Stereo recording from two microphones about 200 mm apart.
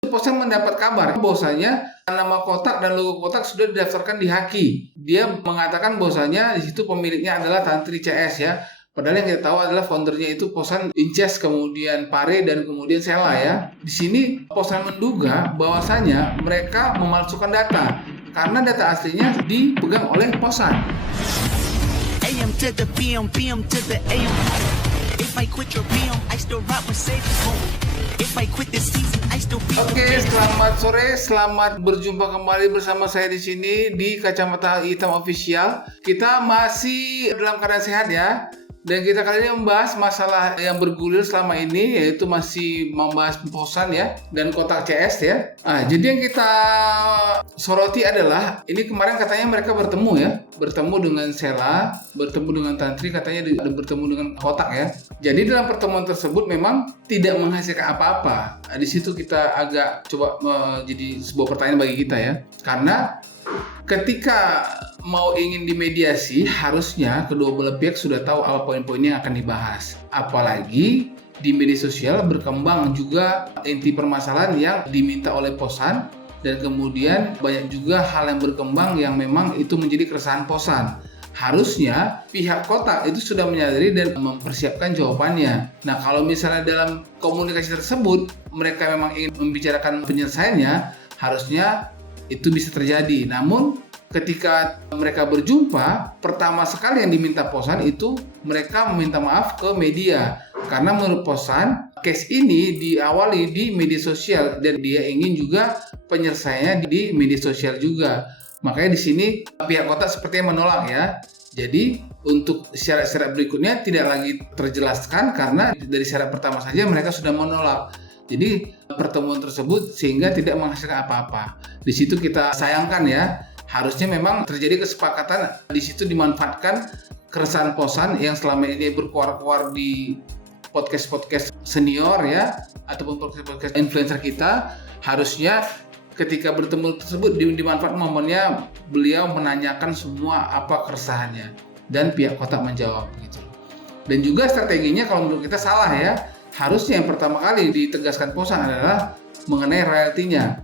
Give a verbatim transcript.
Posnya mendapat kabar bahwasanya nama kotak dan logo kotak sudah didaftarkan di Haki. Dia mengatakan bahwasanya di situ pemiliknya adalah Tantri C S ya. Padahal yang kita tahu adalah foundernya itu Posan Inces, kemudian Pare, dan kemudian Sela ya. Di sini Posan menduga bahwasanya mereka memalsukan data karena data aslinya dipegang oleh Posan. Oke, selamat sore, selamat berjumpa kembali bersama saya di sini di Kacamata Hitam Official. Kita masih dalam keadaan sehat ya. Dan kita kali ini membahas masalah yang bergulir selama ini, yaitu masih membahas Posan ya dan kotak C S ya. Nah, jadi yang kita soroti adalah ini kemarin katanya mereka bertemu ya, bertemu dengan Sela, bertemu dengan Tantri, katanya ada bertemu dengan kotak ya. Jadi dalam pertemuan tersebut memang tidak menghasilkan apa-apa. Nah, di situ kita agak coba uh, jadi sebuah pertanyaan bagi kita ya, karena ketika mau ingin dimediasi, harusnya kedua belah pihak sudah tahu apa poin-poin yang akan dibahas. Apalagi di media sosial berkembang juga inti permasalahan yang diminta oleh Posan, dan kemudian banyak juga hal yang berkembang yang memang itu menjadi keresahan Posan. Harusnya pihak kotak itu sudah menyadari dan mempersiapkan jawabannya. Nah, kalau misalnya dalam komunikasi tersebut mereka memang ingin membicarakan penyelesaiannya, harusnya itu bisa terjadi. Namun ketika mereka berjumpa, pertama sekali yang diminta Posan itu mereka meminta maaf ke media. Karena menurut Posan, case ini diawali di media sosial dan dia ingin juga penyelesaiannya di media sosial juga. Makanya di sini pihak kotak sepertinya menolak ya. Jadi untuk syarat-syarat berikutnya tidak lagi terjelaskan karena dari syarat pertama saja mereka sudah menolak. Jadi pertemuan tersebut sehingga tidak menghasilkan apa-apa. Di situ kita sayangkan ya. Harusnya memang terjadi kesepakatan, di situ dimanfaatkan keresahan Posan yang selama ini berkuar-kuar di podcast-podcast senior ya, ataupun podcast-podcast influencer kita. Harusnya ketika bertemu tersebut dimanfaatkan momennya beliau menanyakan semua apa keresahannya dan pihak kotak menjawab gitu. Dan juga strateginya kalau menurut kita salah ya. Harusnya yang pertama kali ditegaskan Posan adalah mengenai royaltinya.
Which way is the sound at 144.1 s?
55° right (ahead or behind).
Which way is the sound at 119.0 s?
55° right (ahead or behind).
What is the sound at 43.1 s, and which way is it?
Speech, 55° right (ahead or behind).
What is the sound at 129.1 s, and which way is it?
Speech, 55° right (ahead or behind).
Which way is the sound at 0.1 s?
55° right (ahead or behind).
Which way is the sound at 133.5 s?
55° right (ahead or behind).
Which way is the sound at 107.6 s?
55° right (ahead or behind).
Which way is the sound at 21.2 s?
Centre (ahead or behind).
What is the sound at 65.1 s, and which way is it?
Speech, 55° right (ahead or behind).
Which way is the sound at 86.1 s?
55° right (ahead or behind).